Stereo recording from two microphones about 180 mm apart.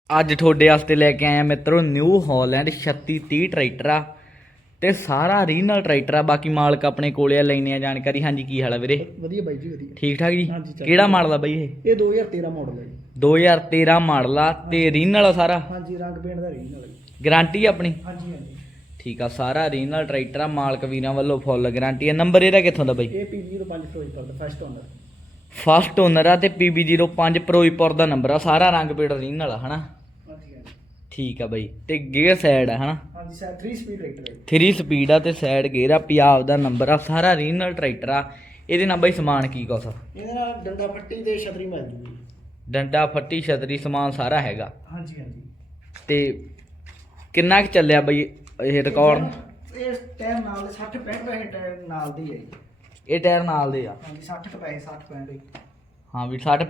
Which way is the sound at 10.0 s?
5° left (ahead or behind).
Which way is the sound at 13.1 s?
10° left (ahead or behind).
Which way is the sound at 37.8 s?
5° left (ahead or behind).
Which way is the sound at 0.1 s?
Centre (ahead or behind).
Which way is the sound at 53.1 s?
15° left (ahead or behind).